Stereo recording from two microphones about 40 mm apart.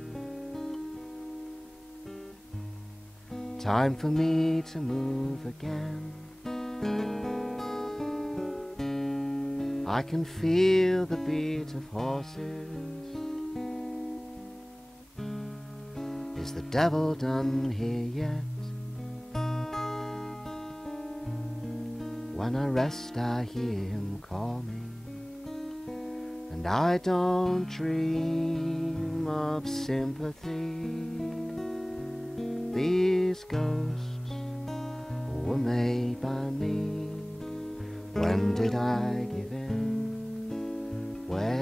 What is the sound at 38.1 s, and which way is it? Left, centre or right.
Music, centre.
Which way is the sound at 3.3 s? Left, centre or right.
Centre.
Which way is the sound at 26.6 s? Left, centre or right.
Centre.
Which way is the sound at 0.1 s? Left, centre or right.
Centre.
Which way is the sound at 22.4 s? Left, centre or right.
Centre.